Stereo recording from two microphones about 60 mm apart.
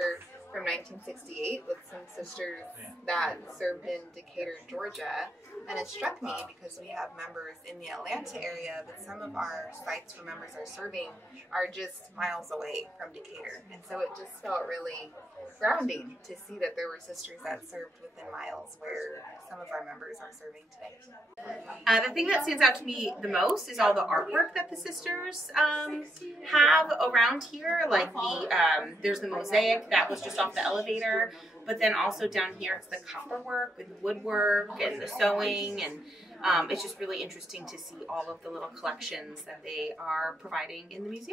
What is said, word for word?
from nineteen sixty-eight with some sisters that served in Decatur, Georgia. And it struck me because we have members in the Atlanta area, but some of our sites where members are serving are just miles away from Decatur. And so it just felt really grounding to see that there were sisters that served within miles where some of our members are serving today. Uh, the thing that stands out to me the most is all the artwork that the sisters um, have around here. Like the um, there's the mosaic that was just off the elevator, but then also down here it's the copper work with woodwork and the sewing, and um, it's just really interesting to see all of the little collections that they are providing in the museum.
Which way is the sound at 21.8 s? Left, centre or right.
Centre.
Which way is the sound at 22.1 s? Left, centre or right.
Centre.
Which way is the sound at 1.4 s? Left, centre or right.
Centre.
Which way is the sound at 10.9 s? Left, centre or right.
Centre.